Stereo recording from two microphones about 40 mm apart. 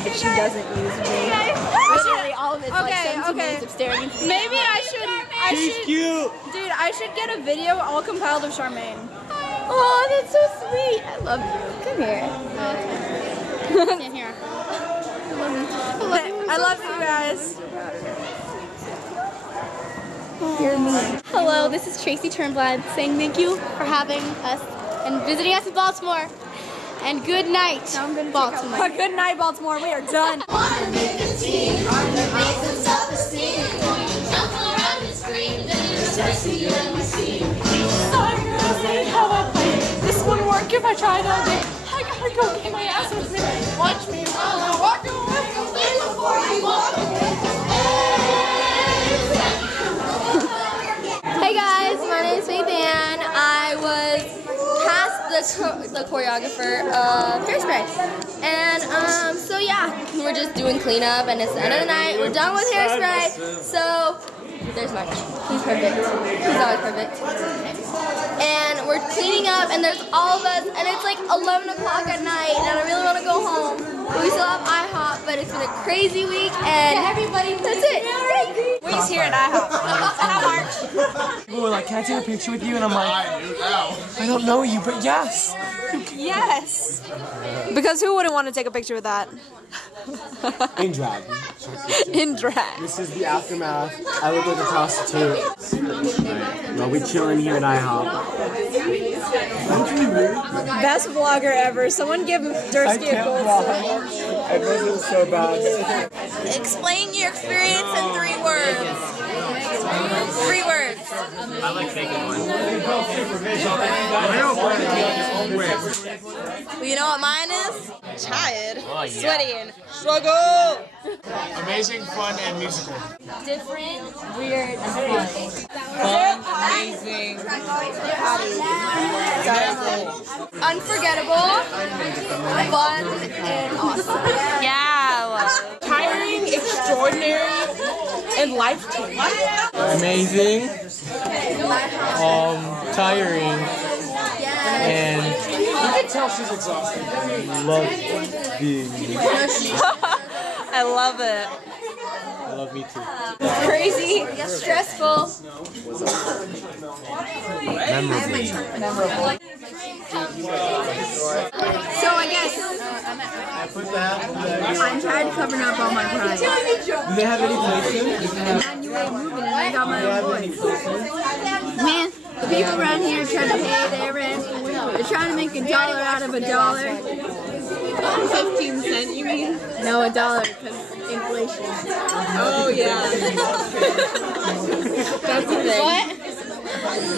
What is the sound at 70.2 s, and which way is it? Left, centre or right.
Chatter, centre.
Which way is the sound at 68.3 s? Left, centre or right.
Centre.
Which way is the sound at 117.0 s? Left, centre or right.
Centre.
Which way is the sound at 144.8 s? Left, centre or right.
Centre.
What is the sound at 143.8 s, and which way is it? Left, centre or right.
Chatter, centre.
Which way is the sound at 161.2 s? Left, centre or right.
Centre.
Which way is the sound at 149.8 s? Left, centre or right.
Centre.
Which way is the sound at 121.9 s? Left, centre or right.
Centre.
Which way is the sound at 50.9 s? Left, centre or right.
Centre.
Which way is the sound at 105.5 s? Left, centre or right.
Centre.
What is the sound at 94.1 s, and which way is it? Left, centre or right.
Speech, centre.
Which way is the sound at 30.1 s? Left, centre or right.
Left.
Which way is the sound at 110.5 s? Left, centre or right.
Centre.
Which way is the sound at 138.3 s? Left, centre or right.
Centre.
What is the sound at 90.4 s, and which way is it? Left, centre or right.
A woman's voice, centre.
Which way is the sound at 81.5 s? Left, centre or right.
Centre.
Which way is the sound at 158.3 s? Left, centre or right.
Centre.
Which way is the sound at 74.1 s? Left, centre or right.
Centre.